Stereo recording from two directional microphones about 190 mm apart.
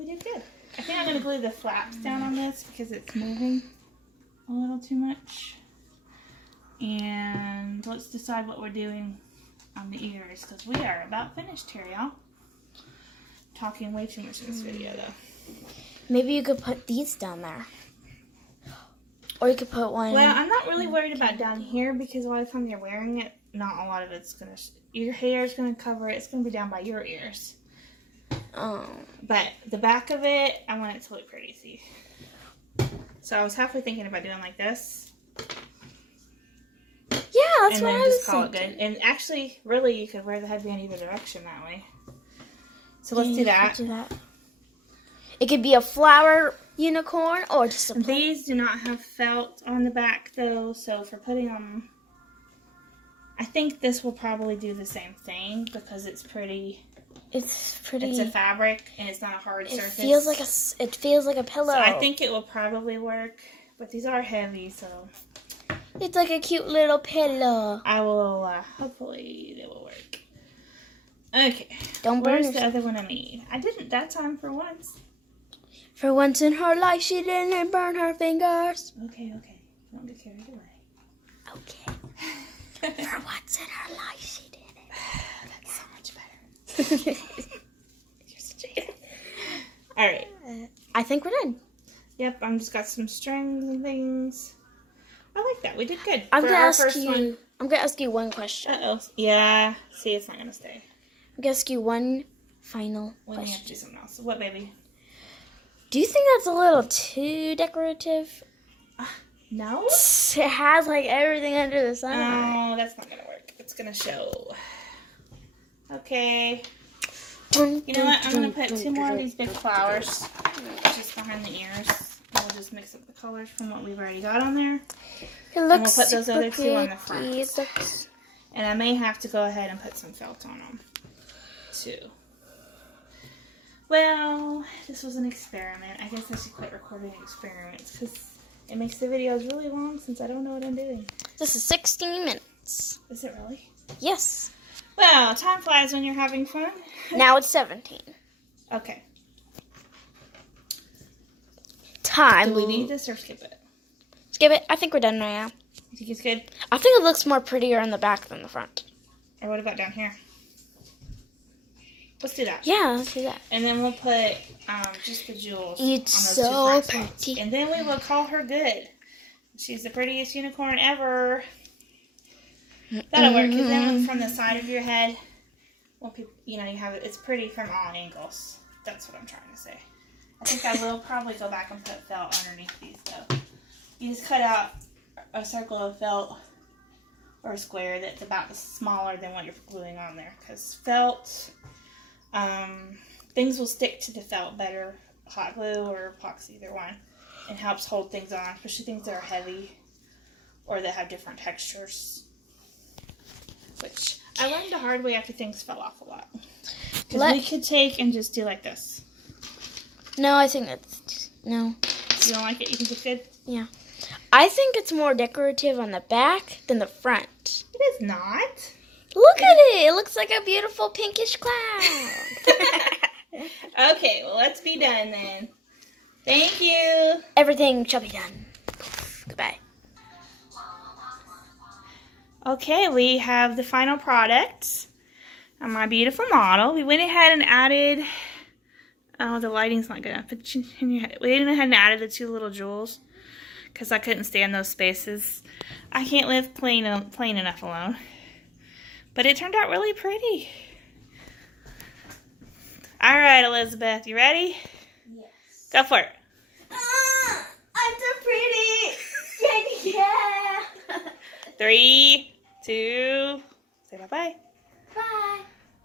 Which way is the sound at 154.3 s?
5° right (ahead or behind).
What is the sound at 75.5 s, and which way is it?
Speech, centre (ahead or behind).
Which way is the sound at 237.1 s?
10° right (ahead or behind).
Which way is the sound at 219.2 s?
5° right (ahead or behind).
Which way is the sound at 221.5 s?
5° right (ahead or behind).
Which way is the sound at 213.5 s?
Centre (ahead or behind).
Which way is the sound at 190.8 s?
50° right (ahead or behind).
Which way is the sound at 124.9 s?
15° left (ahead or behind).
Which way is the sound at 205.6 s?
40° right (ahead or behind).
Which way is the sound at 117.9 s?
55° right (ahead or behind).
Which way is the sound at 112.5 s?
50° right (ahead or behind).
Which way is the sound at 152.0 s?
10° right (ahead or behind).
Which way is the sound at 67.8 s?
40° right (ahead or behind).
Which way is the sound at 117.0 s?
Centre (ahead or behind).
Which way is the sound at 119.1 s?
20° right (ahead or behind).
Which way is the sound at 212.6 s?
40° right (ahead or behind).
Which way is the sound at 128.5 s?
55° right (ahead or behind).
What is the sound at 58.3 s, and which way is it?
A woman's voice, 40° right (ahead or behind).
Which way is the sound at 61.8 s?
50° right (ahead or behind).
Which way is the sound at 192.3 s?
45° right (ahead or behind).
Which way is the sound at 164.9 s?
Centre (ahead or behind).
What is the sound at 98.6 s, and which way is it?
Speech, 40° right (ahead or behind).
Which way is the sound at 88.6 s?
5° left (ahead or behind).